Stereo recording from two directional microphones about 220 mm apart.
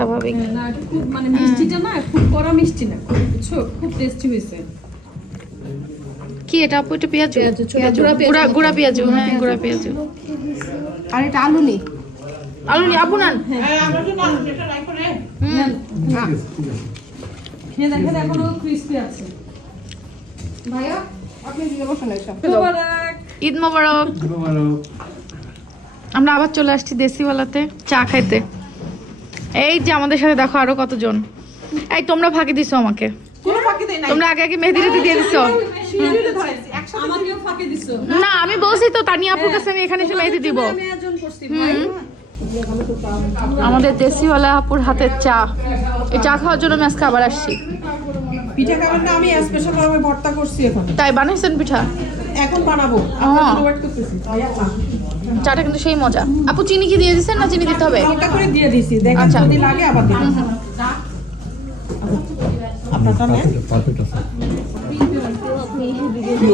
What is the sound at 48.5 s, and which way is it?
A woman's voice, 35° left (ahead or behind).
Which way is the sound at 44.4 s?
5° right (ahead or behind).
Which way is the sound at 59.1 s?
Centre (ahead or behind).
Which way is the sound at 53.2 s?
Centre (ahead or behind).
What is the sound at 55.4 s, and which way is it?
A woman's voice, 5° right (ahead or behind).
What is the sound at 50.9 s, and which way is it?
A woman's voice, centre (ahead or behind).